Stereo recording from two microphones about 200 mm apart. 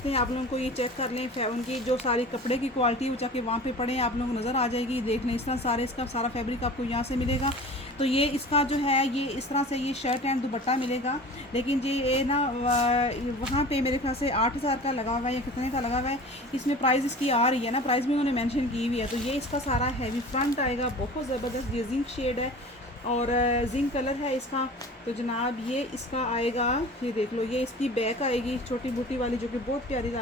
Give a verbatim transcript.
आप लोगों को ये चेक कर लें, उनकी जो सारी कपड़े की क्वालिटी वो जाके वहाँ पे पड़े आप लोगों को नज़र आ जाएगी। देख लें इस तरह सारे इसका सारा फैब्रिक आपको यहाँ से मिलेगा। तो ये इसका जो है ये इस तरह से ये शर्ट एंड दुपट्टा मिलेगा। लेकिन ये ना वहाँ पे मेरे ख्याल से आठ हज़ार का लगा हुआ है या कितने का लगा हुआ है, इसमें प्राइस इसकी आ रही है ना, प्राइस भी उन्होंने मेंशन की हुई है। तो ये इसका सारा हैवी फ्रंट आएगा, बहुत ज़बरदस्त, ये जिंक शेड है और जिंक कलर है इसका। तो जनाब ये इसका आएगा, ये देख लो, ये इसकी बैक आएगी छोटी बूटी वाली जो कि बहुत प्यारी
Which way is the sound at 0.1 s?
30° left (ahead or behind).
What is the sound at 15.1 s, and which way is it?
A woman's voice, 35° left (ahead or behind).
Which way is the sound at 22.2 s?
35° left (ahead or behind).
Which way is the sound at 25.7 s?
30° left (ahead or behind).